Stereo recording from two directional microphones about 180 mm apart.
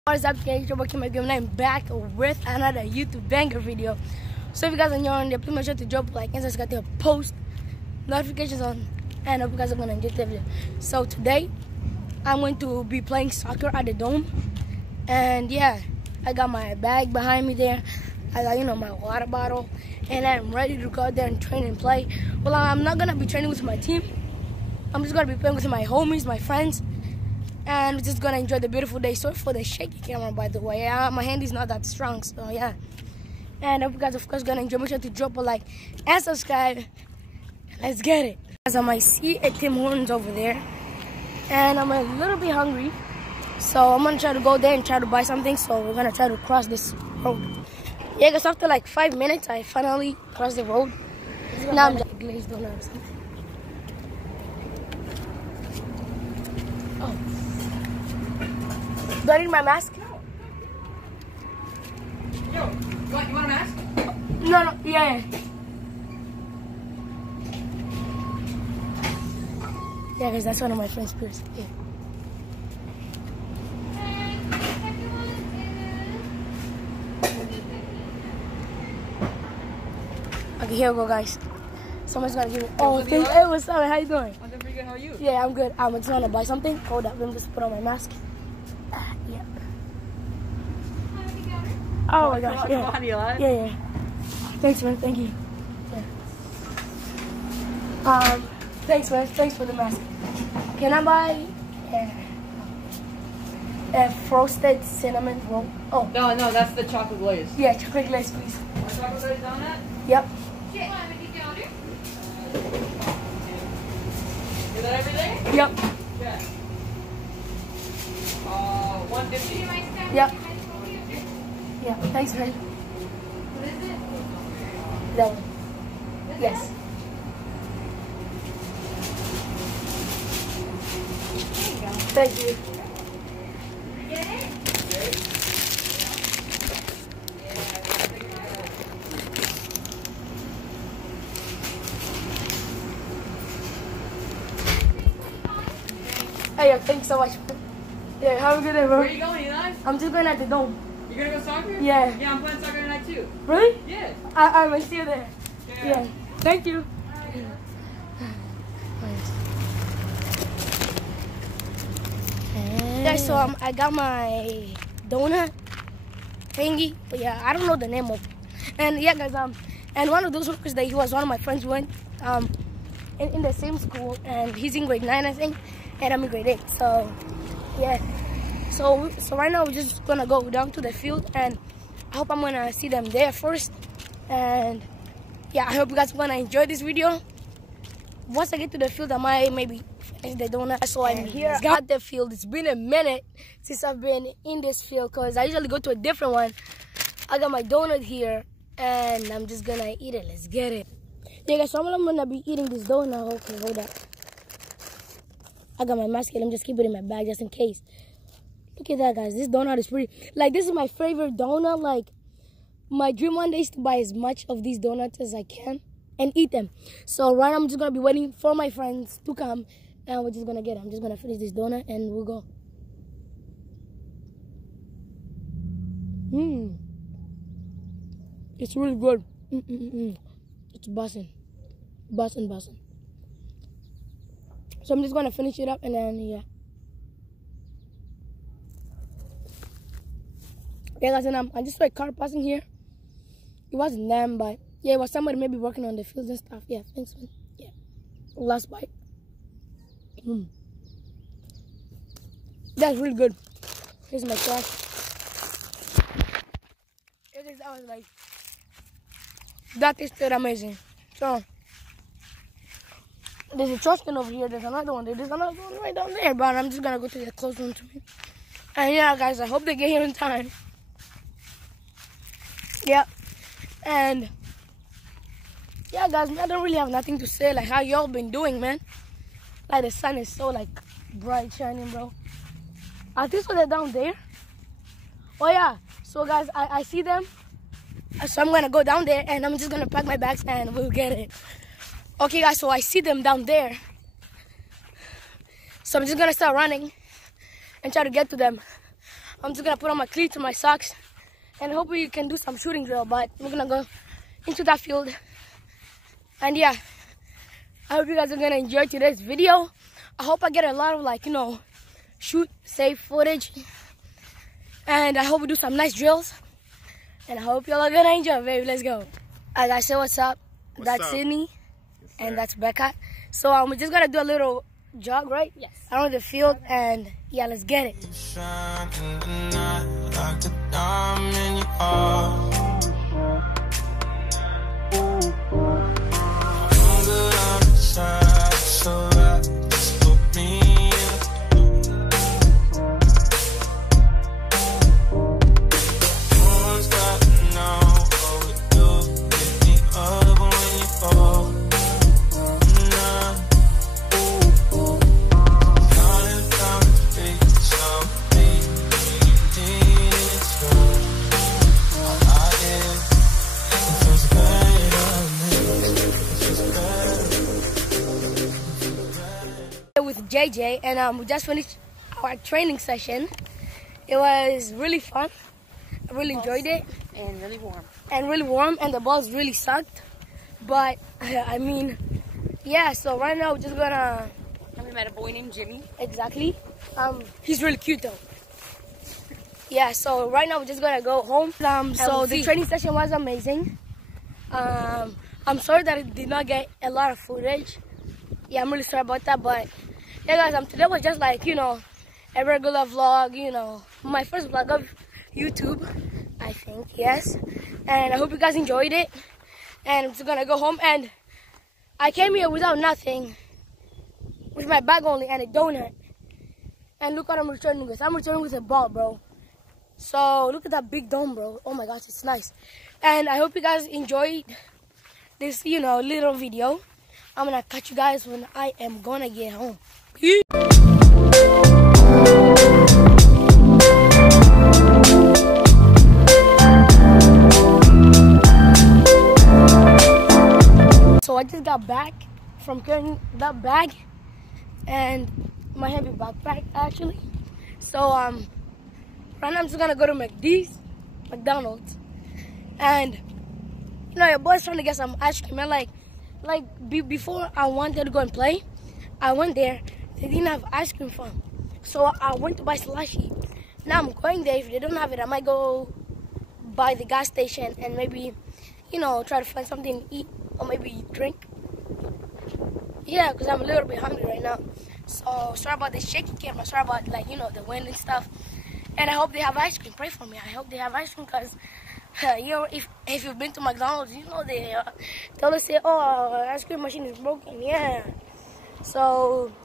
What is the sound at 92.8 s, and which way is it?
Speech, 10° right (ahead or behind).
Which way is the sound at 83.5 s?
Centre (ahead or behind).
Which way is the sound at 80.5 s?
Centre (ahead or behind).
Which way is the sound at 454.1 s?
10° right (ahead or behind).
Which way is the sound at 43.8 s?
Centre (ahead or behind).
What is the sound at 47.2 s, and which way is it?
Speech, centre (ahead or behind).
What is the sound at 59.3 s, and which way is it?
Speech, 10° right (ahead or behind).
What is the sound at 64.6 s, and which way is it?
Speech, 10° right (ahead or behind).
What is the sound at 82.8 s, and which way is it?
Speech, 20° left (ahead or behind).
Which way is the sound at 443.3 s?
5° left (ahead or behind).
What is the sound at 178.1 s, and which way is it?
Vehicle, 50° right (ahead or behind).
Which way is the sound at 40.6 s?
45° right (ahead or behind).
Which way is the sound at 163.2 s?
Centre (ahead or behind).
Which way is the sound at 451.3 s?
5° right (ahead or behind).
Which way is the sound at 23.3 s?
Centre (ahead or behind).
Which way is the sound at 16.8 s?
25° right (ahead or behind).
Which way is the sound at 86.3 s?
25° left (ahead or behind).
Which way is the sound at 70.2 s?
10° right (ahead or behind).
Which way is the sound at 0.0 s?
5° right (ahead or behind).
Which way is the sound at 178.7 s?
10° right (ahead or behind).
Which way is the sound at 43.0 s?
50° right (ahead or behind).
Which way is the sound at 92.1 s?
5° left (ahead or behind).